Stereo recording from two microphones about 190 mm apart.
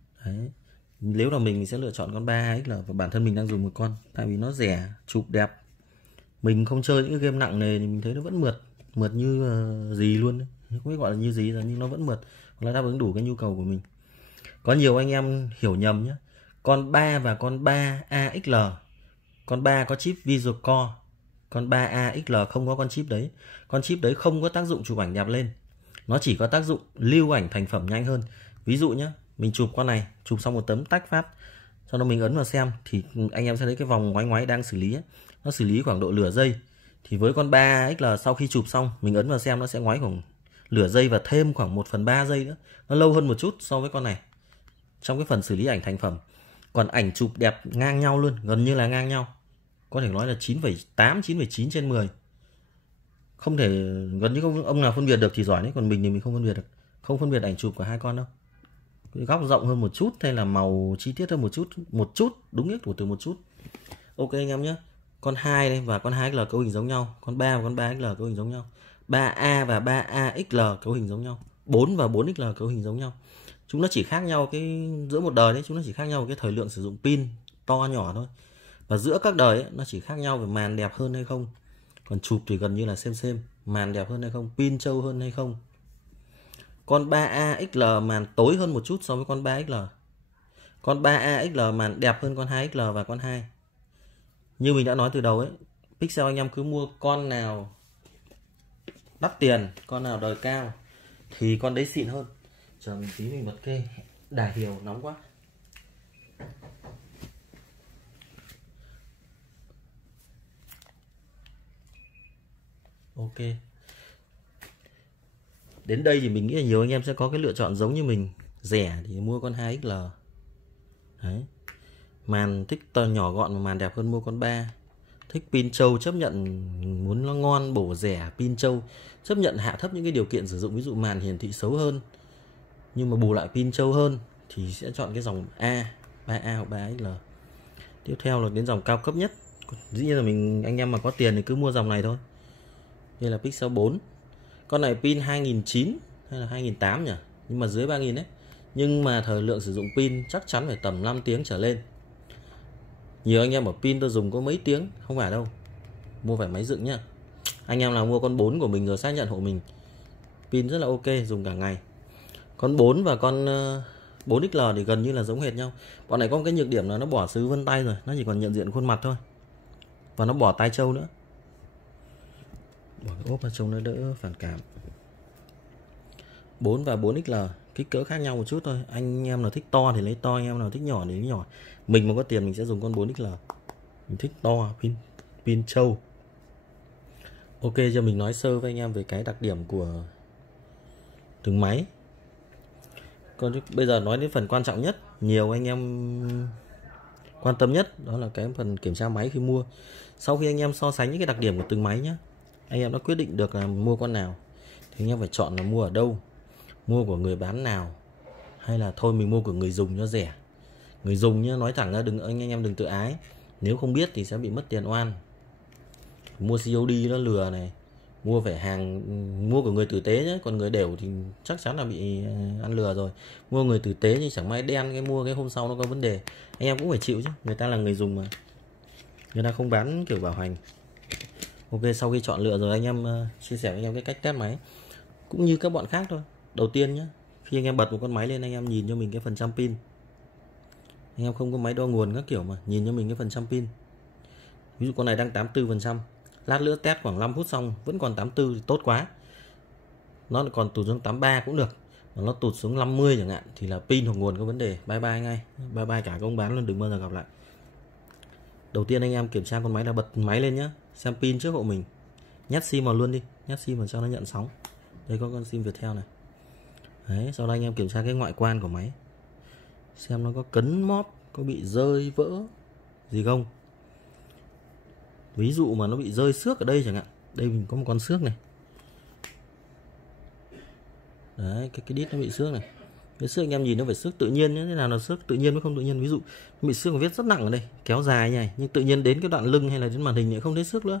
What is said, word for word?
Đấy. Nếu là mình, mình sẽ lựa chọn con ba x là bản thân mình đang dùng một con, tại vì nó rẻ, chụp đẹp. Mình không chơi những cái game nặng nề thì mình thấy nó vẫn mượt, mượt như uh, gì luôn đấy. Không biết gọi là như gì rồi nhưng nó vẫn mượt, nó đáp ứng đủ cái nhu cầu của mình. Có nhiều anh em hiểu nhầm nhé. Con ba và con ba A X L, con ba có chip Visual Core, con ba A X L không có con chip đấy. Con chip đấy không có tác dụng chụp ảnh đẹp lên, nó chỉ có tác dụng lưu ảnh thành phẩm nhanh hơn. Ví dụ nhé, mình chụp con này, chụp xong một tấm tách phát, sau đó mình ấn vào xem thì anh em sẽ thấy cái vòng ngoái ngoái đang xử lý ấy, nó xử lý khoảng độ nửa giây. Thì với con ba A X L sau khi chụp xong mình ấn vào xem nó sẽ ngoái khoảng nửa giây và thêm khoảng một phần ba giây nữa, nó lâu hơn một chút so với con này trong cái phần xử lý ảnh thành phẩm. Còn ảnh chụp đẹp ngang nhau luôn, gần như là ngang nhau, có thể nói là chín phẩy tám, chín phẩy chín trên mười. Không thể, gần như không ông nào phân biệt được thì giỏi đấy, còn mình thì mình không phân biệt được, không phân biệt ảnh chụp của hai con đâu. Góc rộng hơn một chút hay là màu chi tiết hơn một chút, một chút, đúng nghĩa của từ một chút. Ok anh em nhé. Con hai đây và con hai X L cấu hình giống nhau, con ba và con ba X L cấu hình giống nhau, ba A và ba A X L cấu hình giống nhau, bốn và bốn X L cấu hình giống nhau. Chúng nó chỉ khác nhau cái giữa một đời đấy, chúng nó chỉ khác nhau cái thời lượng sử dụng pin to nhỏ thôi. Và giữa các đời ấy, nó chỉ khác nhau về màn đẹp hơn hay không. Còn chụp thì gần như là xem xem, màn đẹp hơn hay không, pin trâu hơn hay không. Con ba A X L màn tối hơn một chút so với con ba X L. Con ba A X L màn đẹp hơn con hai X L và con hai. Như mình đã nói từ đầu ấy, Pixel anh em cứ mua con nào đắt tiền, con nào đời cao thì con đấy xịn hơn. Chờ mình tí mình bật cái đài hiệu nóng quá. Ok. Đến đây thì mình nghĩ là nhiều anh em sẽ có cái lựa chọn giống như mình, rẻ thì mua con hai X L. Đấy. Màn thích to nhỏ gọn mà màn đẹp hơn mua con ba. Thích pin trâu, chấp nhận muốn nó ngon bổ rẻ pin trâu, chấp nhận hạ thấp những cái điều kiện sử dụng, ví dụ màn hiển thị xấu hơn nhưng mà bù lại pin trâu hơn thì sẽ chọn cái dòng A, ba A hoặc ba X L. Tiếp theo là đến dòng cao cấp nhất. Dĩ nhiên là mình anh em mà có tiền thì cứ mua dòng này thôi. Đây là Pixel bốn. Con này pin hai nghìn chín trăm hay là hai nghìn tám trăm nhỉ? Nhưng mà dưới ba nghìn đấy. Nhưng mà thời lượng sử dụng pin chắc chắn phải tầm năm tiếng trở lên. Nhiều anh em bảo pin tôi dùng có mấy tiếng, không phải đâu. Mua phải máy dựng nhá. Anh em nào mua con bốn của mình rồi xác nhận hộ mình. Pin rất là ok, dùng cả ngày. Con bốn và con bốn X L thì gần như là giống hệt nhau. Bọn này có một cái nhược điểm là nó bỏ xứ vân tay rồi, nó chỉ còn nhận diện khuôn mặt thôi. Và nó bỏ tai trâu nữa. Bỏ cái ốp vào trông nó đỡ phản cảm. bốn và bốn X L kích cỡ khác nhau một chút thôi. Anh em nào thích to thì lấy to, anh em nào thích nhỏ thì lấy nhỏ. Mình mà có tiền mình sẽ dùng con bốn X L. Mình thích to, pin pin trâu. Ok, cho mình nói sơ với anh em về cái đặc điểm của từng máy. Còn bây giờ nói đến phần quan trọng nhất, nhiều anh em quan tâm nhất, đó là cái phần kiểm tra máy khi mua. Sau khi anh em so sánh những cái đặc điểm của từng máy nhé, anh em đã quyết định được là mua con nào thì anh em phải chọn là mua ở đâu, mua của người bán nào, hay là thôi mình mua của người dùng cho rẻ. Người dùng nhá, nói thẳng ra đừng anh anh em đừng tự ái, nếu không biết thì sẽ bị mất tiền oan. Mua xê ô đê nó lừa này, mua phải hàng, mua của người tử tế nhé, còn người đều thì chắc chắn là bị ăn lừa rồi. Mua người tử tế nhưng chẳng may đen cái mua cái hôm sau nó có vấn đề, anh em cũng phải chịu chứ, người ta là người dùng mà, người ta không bán kiểu bảo hành. Ok, sau khi chọn lựa rồi anh em uh, chia sẻ với anh em cái cách test máy cũng như các bọn khác thôi. Đầu tiên nhé, khi anh em bật một con máy lên anh em nhìn cho mình cái phần trăm pin. Anh em không có máy đo nguồn các kiểu mà nhìn cho mình cái phần trăm pin. Ví dụ con này đang tám mươi tư phần trăm, lát nữa test khoảng năm phút xong vẫn còn tám mươi tư thì tốt quá. Nó còn tụt xuống tám mươi ba cũng được, mà nó tụt xuống năm mươi chẳng hạn thì là pin hoặc nguồn có vấn đề. Bye bye ngay, bye bye cả công bán luôn, đừng bao giờ gặp lại. Đầu tiên anh em kiểm tra con máy là bật máy lên nhá, xem pin trước hộ mình. Nhét sim vào luôn đi, nhét sim vào cho nó nhận sóng. Đây có con sim Viettel này. Đấy, sau đó anh em kiểm tra cái ngoại quan của máy, xem nó có cấn móp, có bị rơi vỡ gì không. Ví dụ mà nó bị rơi xước ở đây chẳng hạn, đây mình có một con xước này. Đấy, cái cái đít nó bị xước này. Cái xước anh em nhìn nó phải xước tự nhiên nhé, thế nào là xước tự nhiên với không tự nhiên. Ví dụ nó bị xước một vết rất nặng ở đây, kéo dài như này, nhưng tự nhiên đến cái đoạn lưng hay là đến màn hình lại không thấy xước nữa.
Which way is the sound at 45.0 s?
40° left (ahead or behind).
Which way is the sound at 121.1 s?
40° left (ahead or behind).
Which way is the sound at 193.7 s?
30° left (ahead or behind).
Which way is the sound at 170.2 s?
40° left (ahead or behind).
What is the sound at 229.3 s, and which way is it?
Speech, 40° left (ahead or behind).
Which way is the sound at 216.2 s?
30° left (ahead or behind).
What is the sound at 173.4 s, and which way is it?
Speech, 45° left (ahead or behind).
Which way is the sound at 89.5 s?
35° left (ahead or behind).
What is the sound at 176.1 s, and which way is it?
Speech, 30° left (ahead or behind).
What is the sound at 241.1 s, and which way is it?
Speech, 30° left (ahead or behind).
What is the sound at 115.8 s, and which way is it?
Speech, 45° left (ahead or behind).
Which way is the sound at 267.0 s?
40° left (ahead or behind).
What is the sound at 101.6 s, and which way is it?
Speech, 5° right (ahead or behind).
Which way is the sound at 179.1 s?
40° left (ahead or behind).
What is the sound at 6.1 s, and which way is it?
Speech, 45° left (ahead or behind).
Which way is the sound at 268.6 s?
50° left (ahead or behind).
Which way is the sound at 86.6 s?
35° left (ahead or behind).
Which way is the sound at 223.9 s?
25° left (ahead or behind).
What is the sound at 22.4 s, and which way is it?
Speech, 40° left (ahead or behind).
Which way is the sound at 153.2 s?
30° left (ahead or behind).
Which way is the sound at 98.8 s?
40° left (ahead or behind).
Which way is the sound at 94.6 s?
40° left (ahead or behind).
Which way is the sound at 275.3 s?
40° left (ahead or behind).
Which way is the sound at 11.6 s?
35° left (ahead or behind).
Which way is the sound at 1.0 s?
40° left (ahead or behind).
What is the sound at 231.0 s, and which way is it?
Speech, 30° left (ahead or behind).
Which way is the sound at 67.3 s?
35° left (ahead or behind).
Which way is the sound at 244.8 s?
35° left (ahead or behind).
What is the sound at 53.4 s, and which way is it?
Speech, 45° left (ahead or behind).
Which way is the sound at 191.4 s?
35° left (ahead or behind).